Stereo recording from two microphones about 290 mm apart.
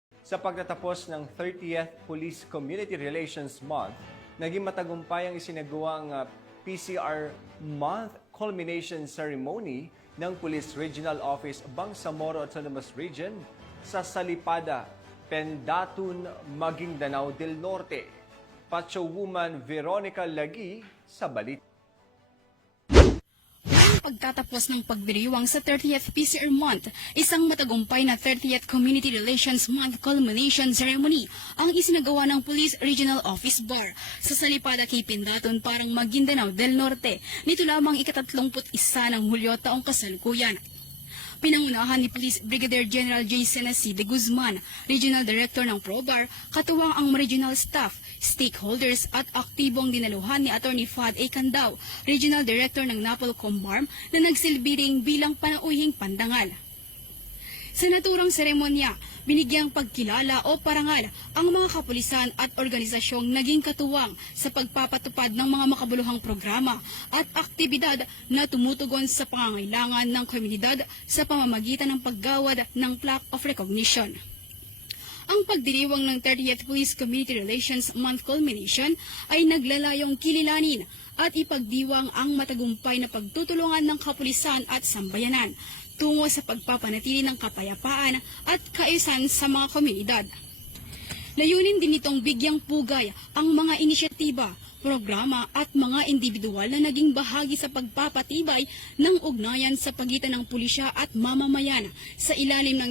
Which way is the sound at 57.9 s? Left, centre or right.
Left.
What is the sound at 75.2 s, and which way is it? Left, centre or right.
Speech, left.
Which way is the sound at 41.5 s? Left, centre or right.
Left.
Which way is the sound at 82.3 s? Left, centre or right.
Left.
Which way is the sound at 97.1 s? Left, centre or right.
Left.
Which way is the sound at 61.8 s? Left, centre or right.
Left.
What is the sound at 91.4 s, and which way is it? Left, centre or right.
Speech, left.